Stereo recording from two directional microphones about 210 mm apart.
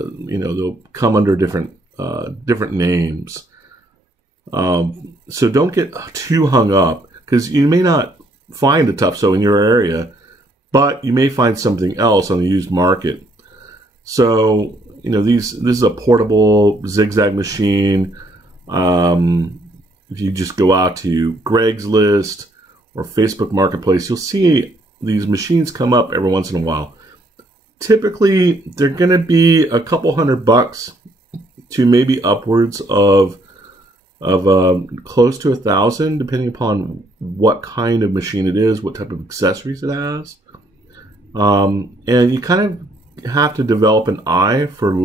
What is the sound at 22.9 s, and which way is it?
Speech, 15° right (ahead or behind).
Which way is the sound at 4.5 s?
15° right (ahead or behind).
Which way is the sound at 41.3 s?
15° right (ahead or behind).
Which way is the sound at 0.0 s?
15° right (ahead or behind).